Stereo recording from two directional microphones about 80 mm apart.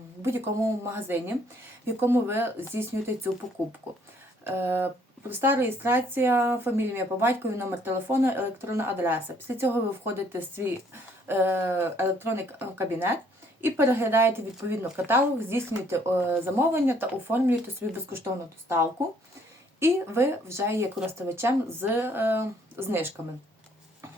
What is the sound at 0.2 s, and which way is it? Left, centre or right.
A woman's voice, right.